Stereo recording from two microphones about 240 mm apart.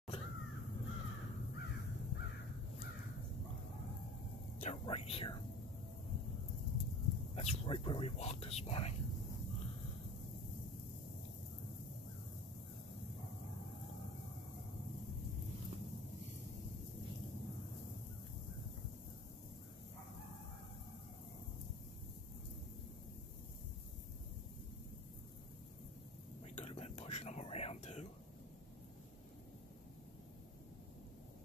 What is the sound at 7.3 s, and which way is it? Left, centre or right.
Speech, left.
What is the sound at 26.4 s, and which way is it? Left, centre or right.
Whispering, left.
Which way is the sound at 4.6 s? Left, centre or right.
Left.